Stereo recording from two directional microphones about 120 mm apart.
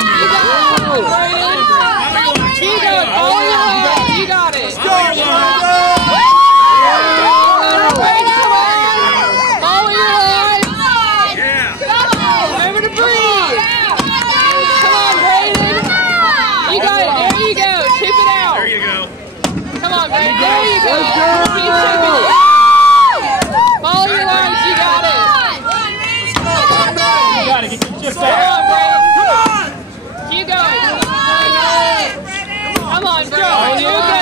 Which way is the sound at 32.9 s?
35° right (ahead or behind).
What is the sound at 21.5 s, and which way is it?
Chop, 35° right (ahead or behind).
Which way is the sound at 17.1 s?
35° right (ahead or behind).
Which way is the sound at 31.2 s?
35° right (ahead or behind).